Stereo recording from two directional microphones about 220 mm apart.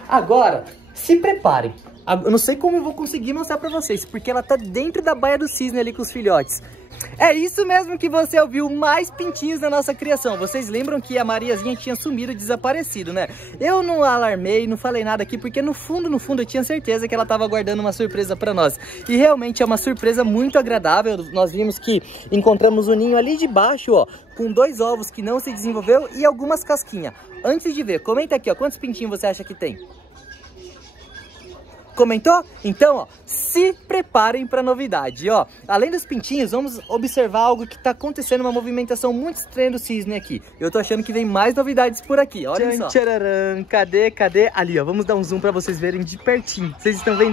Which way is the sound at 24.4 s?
10° left (ahead or behind).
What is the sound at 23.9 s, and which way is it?
Speech, 30° left (ahead or behind).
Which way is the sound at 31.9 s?
10° left (ahead or behind).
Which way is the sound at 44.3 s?
10° right (ahead or behind).